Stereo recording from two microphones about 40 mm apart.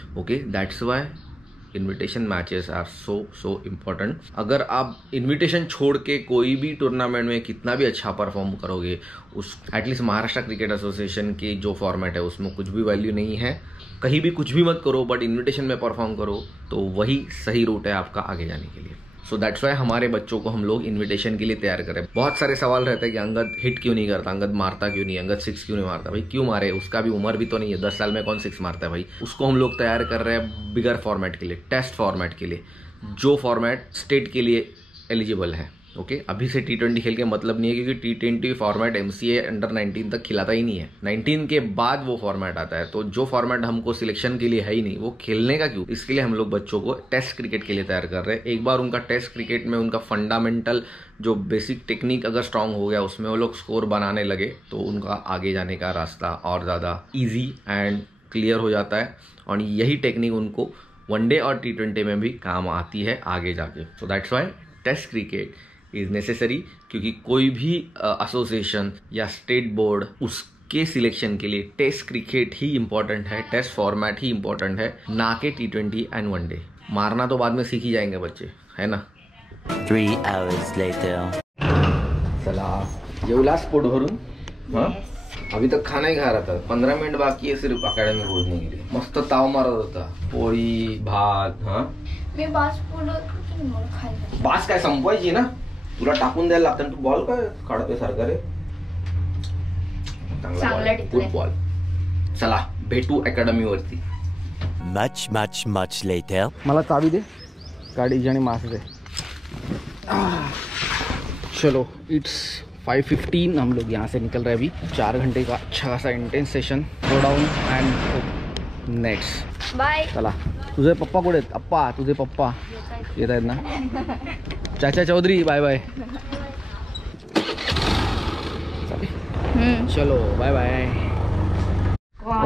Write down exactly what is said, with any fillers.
Okay, that's why invitation matches are so so important. अगर आप invitation छोड़ के कोई भी टूर्नामेंट में कितना भी अच्छा परफॉर्म करोगे, उस एटलीस्ट महाराष्ट्र क्रिकेट एसोसिएशन की जो फॉर्मेट है उसमें कुछ भी वैल्यू नहीं है। कहीं भी कुछ भी मत करो, बट इन्विटेशन में परफॉर्म करो, तो वही सही रूट है आपका आगे जाने के लिए। सो दैट्स वाई हमारे बच्चों को हम लोग इन्विटेशन के लिए तैयार करें। बहुत सारे सवाल रहते हैं कि अंगद हिट क्यों नहीं करता, अंगद मारता क्यों नहीं, अंगद सिक्स क्यों नहीं मारता। भाई क्यों मारे, उसका भी उम्र भी तो नहीं है, दस साल में कौन सिक्स मारता है भाई। उसको हम लोग तैयार कर रहे हैं बिगर फॉर्मेट के लिए, टेस्ट फॉर्मेट के लिए, जो फॉर्मेट स्टेट के लिए एलिजिबल है। Okay okay? अभी से टी ट्वेंटी खेल के मतलब नहीं है, क्योंकि T twenty format MCA under nineteen तक खिलाता ही नहीं है। नाइनटीन के बाद वो फॉर्मेट आता है, तो जो फॉर्मेट हमको सिलेक्शन के लिए है ही नहीं, वो खेलने का क्यों। इसके लिए हम लोग बच्चों को टेस्ट क्रिकेट के लिए तैयार कर रहे हैं। एक बार उनका टेस्ट क्रिकेट में उनका फंडामेंटल जो बेसिक टेक्निक अगर स्ट्रांग हो गया, उसमें वो लोग स्कोर बनाने लगे, तो उनका आगे जाने का रास्ता और ज़्यादा ईजी एंड क्लियर हो जाता है। और यही टेक्निक उनको वनडे और टी ट्वेंटी में भी काम आती है आगे जाके। So that's why test cricket is necessary, क्योंकि कोई भी एसोसिएशन या स्टेट बोर्ड उसके सिलेक्शन के लिए टेस्ट क्रिकेट ही इंपॉर्टेंट है, टेस्ट फॉर्मेट ही इंपॉर्टेंट है, ना कि टी ट्वेंटी एंड वनडे। मारना तो बाद में सीख ही जाएंगे बच्चे, है ना। Three hours later. चला जेवलास पोट भरून? हाँ, अभी तक खाना ही खा रहा था। पंद्रह मिनट बाकी है सिर्फ अकेडमी पहुंचने के लिए। मस्त ताव मारत होता, पोळी भात। हाँ, मी बास खायला, बास काय संपवायची ना, तुला टाकून द्यायला लागतं। तू बॉल काय काढतोय सारखं रे, चांगला बॉल। चला भेटू अकॅडमी वरती। Much much much later. मला चाबी दे, गाडी आणि मास्क दे। चलो इट्स फाइव फिफ्टीन, हम लोग यहाँ से निकल रहे हैं अभी। चार घंटे का अच्छा खासा intense session, go down and nets. Bye. चला, तुझे पप्पा कुठे आहेत? अप्पा, तुझे पप्पा येत आहेत ना? चाचा चौधरी बाय बाय। चलो बाय बाय।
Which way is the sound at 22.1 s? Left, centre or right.
Right.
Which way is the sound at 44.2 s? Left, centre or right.
Right.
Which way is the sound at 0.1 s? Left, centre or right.
Right.